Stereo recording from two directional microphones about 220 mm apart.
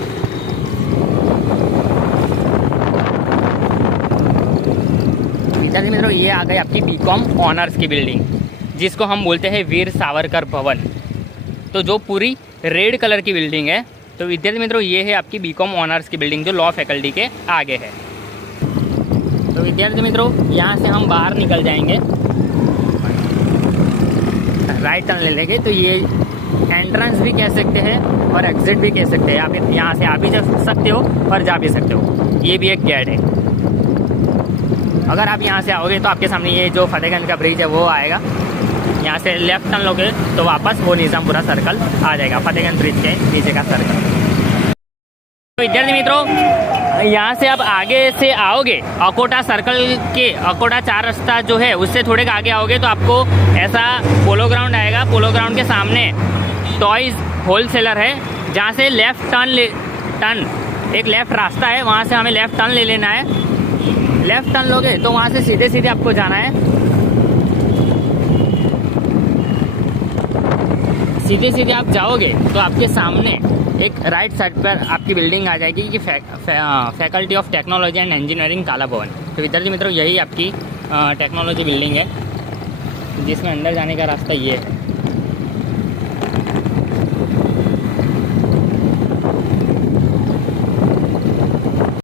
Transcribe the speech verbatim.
विद्यार्थी मित्रों, ये आ गई आपकी बीकॉम ऑनर्स की बिल्डिंग, जिसको हम बोलते हैं वीर सावरकर भवन। तो जो पूरी रेड कलर की बिल्डिंग है, तो विद्यार्थी मित्रों ये है आपकी बीकॉम ऑनर्स की बिल्डिंग जो लॉ फैकल्टी के आगे है। तो विद्यार्थी मित्रों यहाँ से हम बाहर निकल जाएंगे, राइट टर्न ले लेंगे। तो ये एंट्रेंस भी कह सकते हैं और एग्जिट भी कह सकते हैं। आप यहाँ से आ भी जा सकते हो और जा भी सकते हो। ये भी एक गेट है। अगर आप यहाँ से आओगे तो आपके सामने ये जो फतेहगंज का ब्रिज है वो आएगा। यहाँ से लेफ्ट टर्न लोगे तो वापस वो निज़ामपुरा सर्कल आ जाएगा, फतेहगंज ब्रिज के नीचे का सर्कल। तो विद्यार्थी मित्रों यहाँ से आप आगे से आओगे, अकोटा सर्कल के अकोटा चार रास्ता जो है उससे थोड़े आगे आओगे तो आपको ऐसा पोलो ग्राउंड आएगा। पोलो ग्राउंड के सामने टॉयज़ होलसेलर है, जहाँ से लेफ़्ट टर्न ले टर्न एक लेफ़्ट रास्ता है, वहाँ से हमें लेफ़्ट टर्न ले लेना है। लेफ़्ट टर्न लोगे तो वहाँ से सीधे सीधे आपको जाना है, सीधे सीधे आप जाओगे तो आपके सामने एक राइट साइड पर आपकी बिल्डिंग आ जाएगी कि फै, फै, faculty of technology and engineering काला भवन। तो विद्यार्थी मित्रों यही आपकी टेक्नोलॉजी बिल्डिंग है, जिसमें अंदर जाने का रास्ता ये है।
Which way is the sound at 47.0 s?
10° right (ahead or behind).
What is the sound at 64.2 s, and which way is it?
Speech, 10° right (ahead or behind).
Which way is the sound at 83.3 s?
25° right (ahead or behind).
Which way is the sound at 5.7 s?
15° right (ahead or behind).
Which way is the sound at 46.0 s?
Centre (ahead or behind).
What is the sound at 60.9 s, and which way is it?
Speech, 10° right (ahead or behind).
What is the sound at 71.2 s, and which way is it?
Speech, 25° right (ahead or behind).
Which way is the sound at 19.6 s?
20° right (ahead or behind).